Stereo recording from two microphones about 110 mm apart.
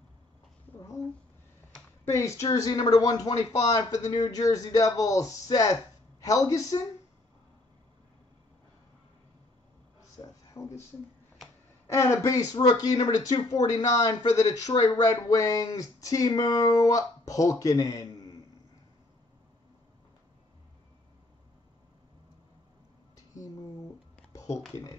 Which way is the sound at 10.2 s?
45° left (ahead or behind).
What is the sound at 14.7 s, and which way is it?
Speech, 40° left (ahead or behind).